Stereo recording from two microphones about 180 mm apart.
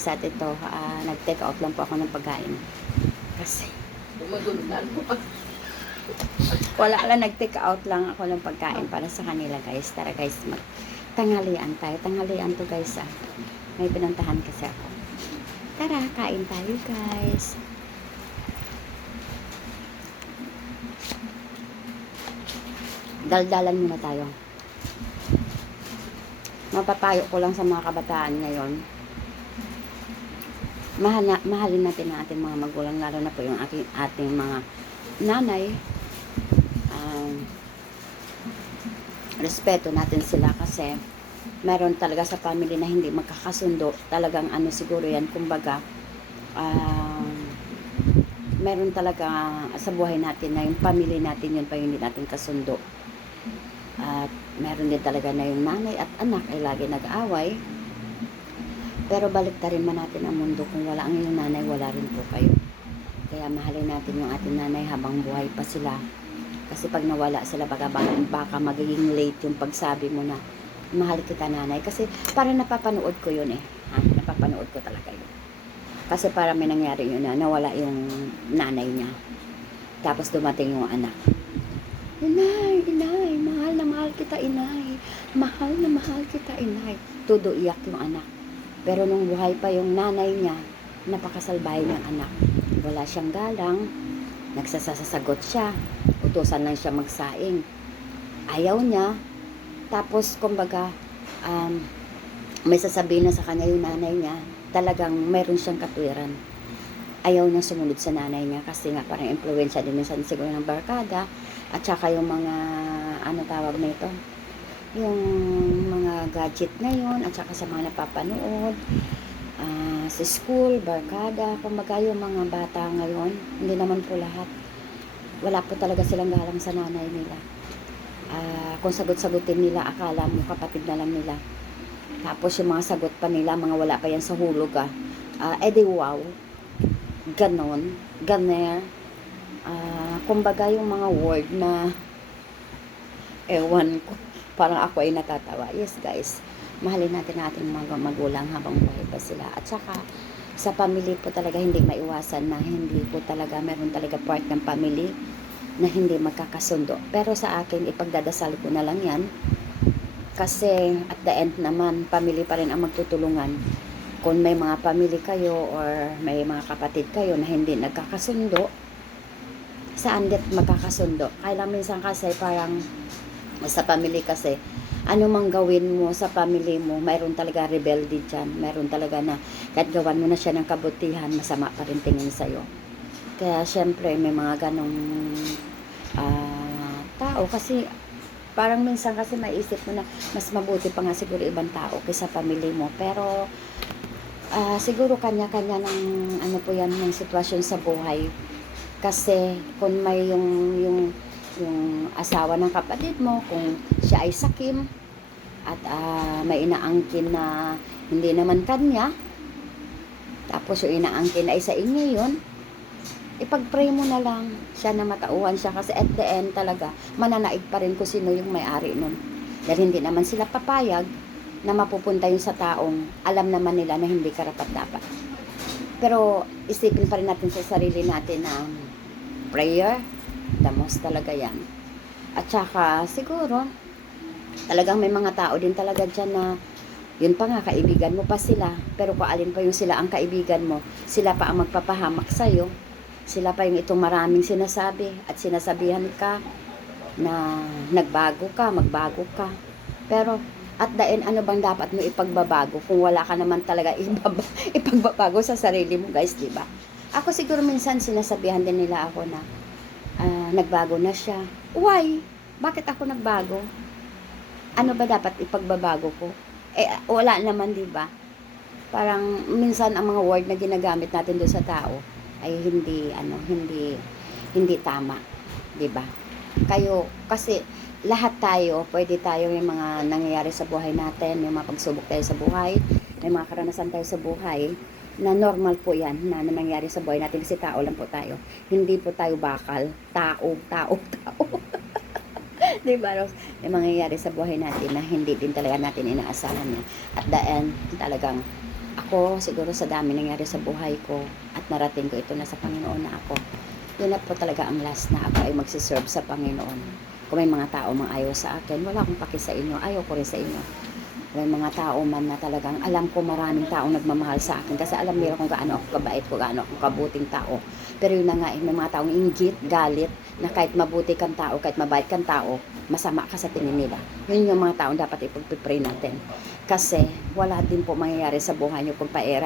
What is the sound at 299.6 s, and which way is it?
A woman's voice, 15° right (ahead or behind).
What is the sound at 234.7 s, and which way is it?
A woman's voice, 10° right (ahead or behind).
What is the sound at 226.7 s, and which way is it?
A woman's voice, 15° right (ahead or behind).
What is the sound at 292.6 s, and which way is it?
A woman's voice, 15° right (ahead or behind).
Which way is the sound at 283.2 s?
10° right (ahead or behind).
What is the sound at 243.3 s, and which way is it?
A woman's voice, 15° right (ahead or behind).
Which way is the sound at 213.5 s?
10° right (ahead or behind).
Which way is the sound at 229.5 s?
15° right (ahead or behind).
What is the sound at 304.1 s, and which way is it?
A woman's voice, 15° right (ahead or behind).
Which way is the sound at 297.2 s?
15° right (ahead or behind).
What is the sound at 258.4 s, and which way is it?
A woman's voice, 15° right (ahead or behind).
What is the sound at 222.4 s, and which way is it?
A woman's voice, 15° right (ahead or behind).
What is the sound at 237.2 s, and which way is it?
A woman's voice, 10° right (ahead or behind).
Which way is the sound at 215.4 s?
15° right (ahead or behind).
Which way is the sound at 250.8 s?
15° right (ahead or behind).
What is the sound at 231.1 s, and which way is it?
A woman's voice, 15° right (ahead or behind).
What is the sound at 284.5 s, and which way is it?
A woman's voice, 15° right (ahead or behind).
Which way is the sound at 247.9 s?
10° right (ahead or behind).